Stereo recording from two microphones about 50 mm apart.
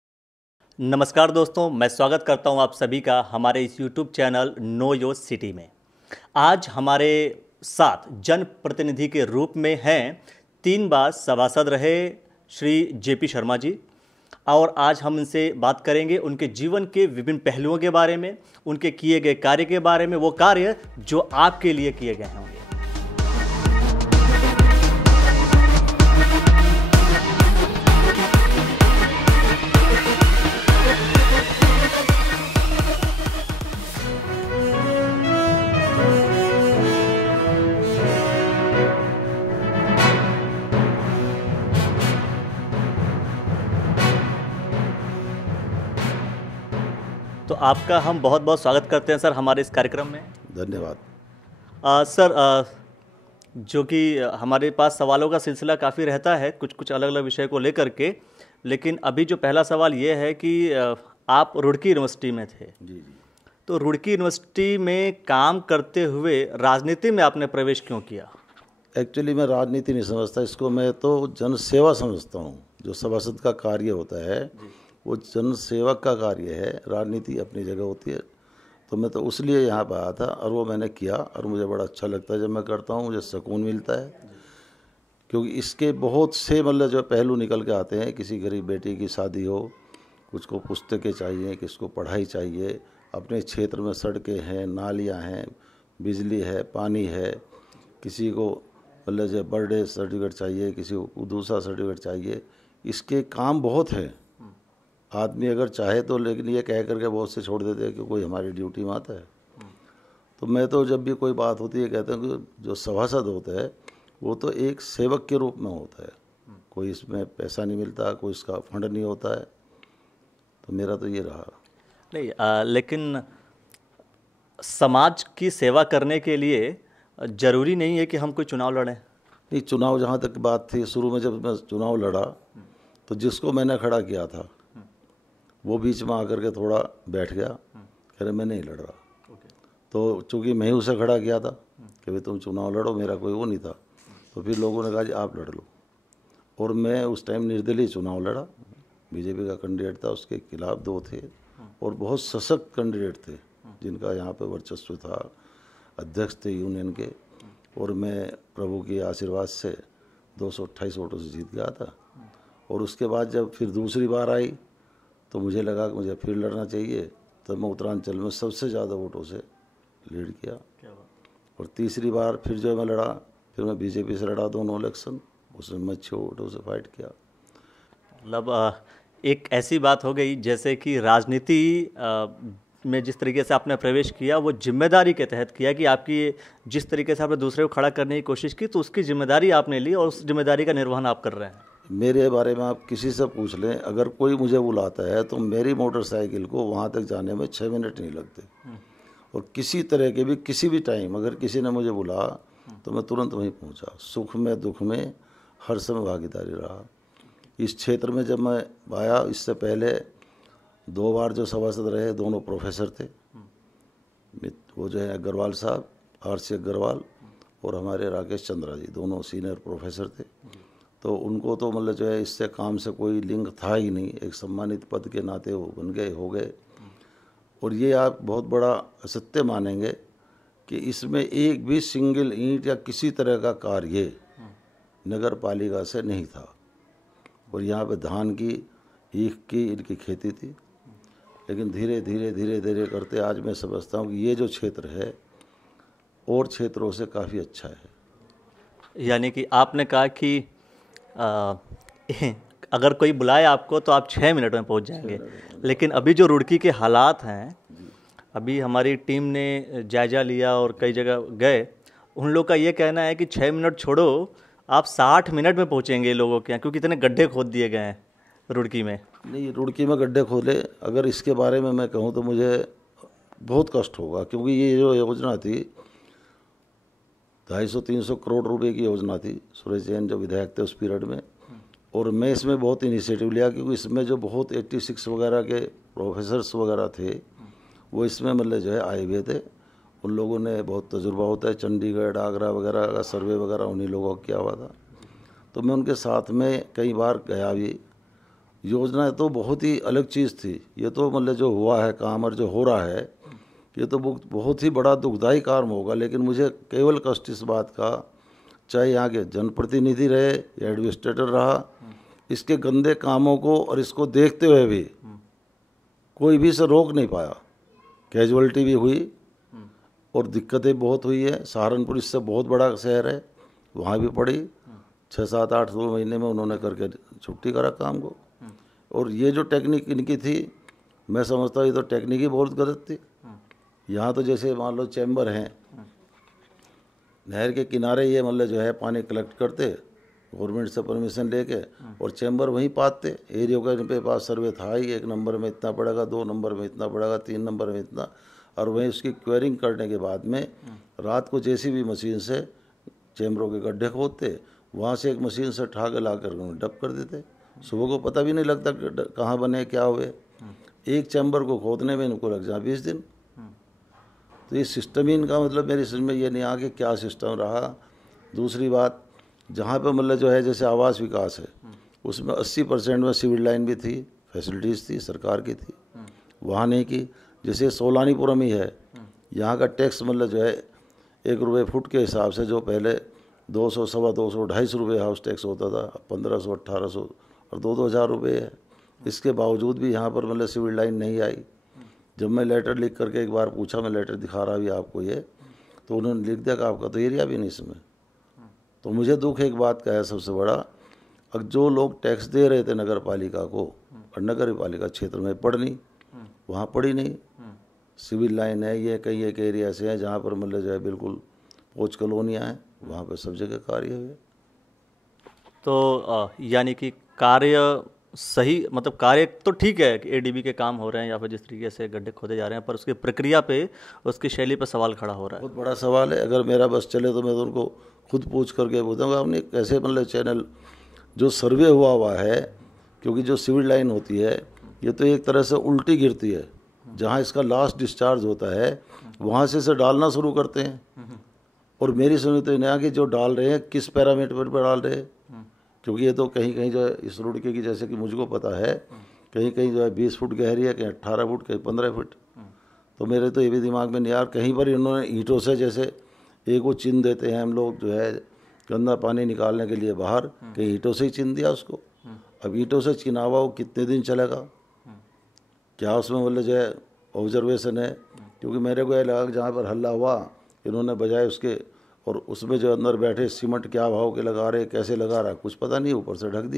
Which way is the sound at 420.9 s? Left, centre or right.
Left.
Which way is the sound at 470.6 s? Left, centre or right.
Centre.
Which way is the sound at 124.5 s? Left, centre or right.
Centre.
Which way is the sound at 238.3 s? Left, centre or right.
Centre.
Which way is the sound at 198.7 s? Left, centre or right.
Left.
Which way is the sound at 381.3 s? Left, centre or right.
Centre.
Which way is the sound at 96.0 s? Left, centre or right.
Centre.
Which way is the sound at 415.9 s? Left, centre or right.
Centre.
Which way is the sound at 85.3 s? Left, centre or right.
Centre.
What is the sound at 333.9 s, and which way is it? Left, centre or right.
A man's voice, centre.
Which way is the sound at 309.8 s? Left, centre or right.
Centre.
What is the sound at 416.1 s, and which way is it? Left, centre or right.
Speech, centre.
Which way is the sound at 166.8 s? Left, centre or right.
Centre.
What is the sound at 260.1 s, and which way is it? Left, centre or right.
Speech, centre.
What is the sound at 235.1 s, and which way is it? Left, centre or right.
A man's voice, centre.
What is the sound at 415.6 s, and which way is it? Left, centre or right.
Speech, right.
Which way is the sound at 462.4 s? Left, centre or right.
Centre.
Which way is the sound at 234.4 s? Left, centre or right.
Left.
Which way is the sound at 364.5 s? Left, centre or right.
Centre.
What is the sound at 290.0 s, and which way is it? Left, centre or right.
Speech, centre.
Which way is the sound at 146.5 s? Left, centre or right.
Centre.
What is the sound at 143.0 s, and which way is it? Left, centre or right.
Speech, centre.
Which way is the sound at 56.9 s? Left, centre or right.
Centre.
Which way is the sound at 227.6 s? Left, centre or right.
Centre.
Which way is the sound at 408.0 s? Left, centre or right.
Centre.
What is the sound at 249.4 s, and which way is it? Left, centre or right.
Speech, centre.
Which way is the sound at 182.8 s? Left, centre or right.
Left.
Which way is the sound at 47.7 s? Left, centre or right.
Centre.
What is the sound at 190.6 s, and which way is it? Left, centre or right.
Speech, centre.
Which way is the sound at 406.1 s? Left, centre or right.
Left.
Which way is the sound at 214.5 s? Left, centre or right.
Centre.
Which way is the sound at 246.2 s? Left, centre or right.
Centre.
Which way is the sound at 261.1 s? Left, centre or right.
Centre.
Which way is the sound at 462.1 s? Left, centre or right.
Left.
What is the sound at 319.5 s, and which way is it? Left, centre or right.
Speech, centre.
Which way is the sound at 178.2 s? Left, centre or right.
Centre.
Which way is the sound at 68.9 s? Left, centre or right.
Centre.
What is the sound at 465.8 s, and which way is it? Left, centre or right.
A man's voice, centre.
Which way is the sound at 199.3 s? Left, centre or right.
Centre.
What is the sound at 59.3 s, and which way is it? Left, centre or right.
A man's voice, centre.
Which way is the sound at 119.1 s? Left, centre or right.
Centre.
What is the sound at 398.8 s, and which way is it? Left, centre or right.
Speech, centre.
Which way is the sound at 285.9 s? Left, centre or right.
Centre.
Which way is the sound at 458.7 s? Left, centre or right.
Centre.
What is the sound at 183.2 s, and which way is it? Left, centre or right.
Speech, centre.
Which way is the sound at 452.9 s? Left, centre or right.
Centre.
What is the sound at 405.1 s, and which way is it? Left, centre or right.
Speech, centre.